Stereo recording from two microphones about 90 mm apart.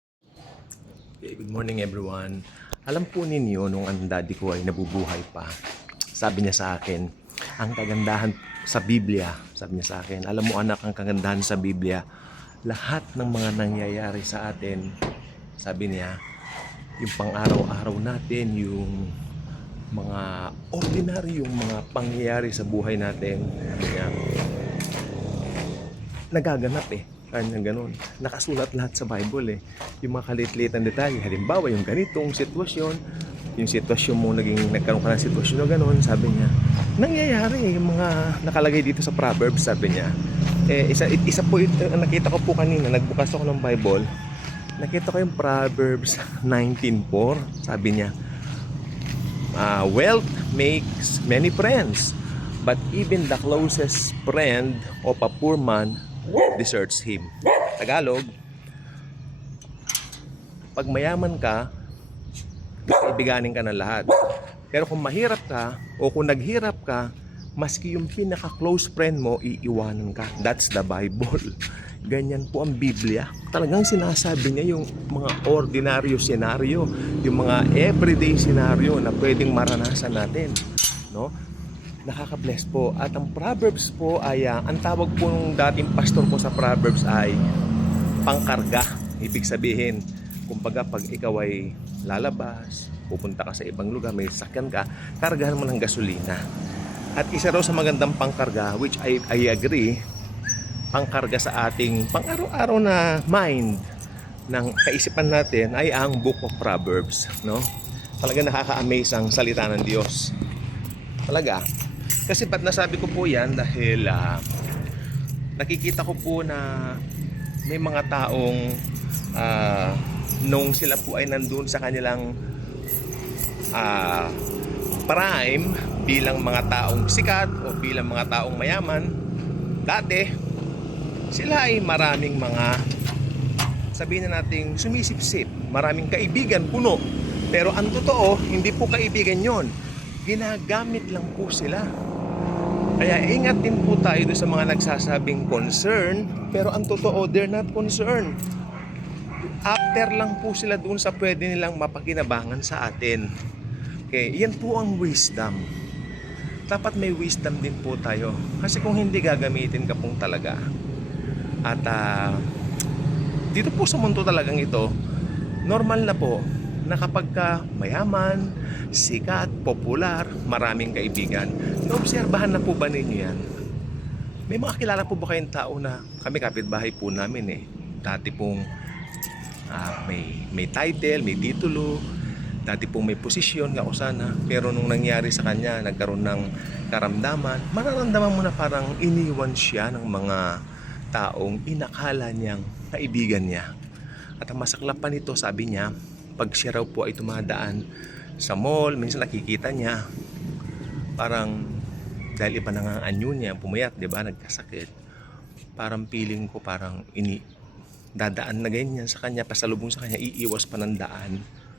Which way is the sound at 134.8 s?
35° left (ahead or behind).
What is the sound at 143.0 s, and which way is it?
Speech, 20° left (ahead or behind).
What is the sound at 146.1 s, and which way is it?
Speech, 45° left (ahead or behind).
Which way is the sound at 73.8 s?
40° left (ahead or behind).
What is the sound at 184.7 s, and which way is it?
Speech, 30° left (ahead or behind).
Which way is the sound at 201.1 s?
25° left (ahead or behind).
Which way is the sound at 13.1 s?
25° left (ahead or behind).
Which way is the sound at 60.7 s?
10° left (ahead or behind).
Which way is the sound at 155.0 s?
30° left (ahead or behind).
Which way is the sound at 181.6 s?
10° left (ahead or behind).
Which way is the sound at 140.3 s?
10° left (ahead or behind).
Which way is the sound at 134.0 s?
25° left (ahead or behind).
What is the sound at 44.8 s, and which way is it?
Speech, 25° left (ahead or behind).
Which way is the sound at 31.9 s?
20° left (ahead or behind).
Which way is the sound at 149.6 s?
20° left (ahead or behind).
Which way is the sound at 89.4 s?
5° left (ahead or behind).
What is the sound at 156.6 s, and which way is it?
Speech, 20° left (ahead or behind).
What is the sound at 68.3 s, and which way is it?
Speech, 25° left (ahead or behind).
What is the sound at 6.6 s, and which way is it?
Speech, 15° left (ahead or behind).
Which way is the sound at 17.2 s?
15° left (ahead or behind).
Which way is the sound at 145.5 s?
30° left (ahead or behind).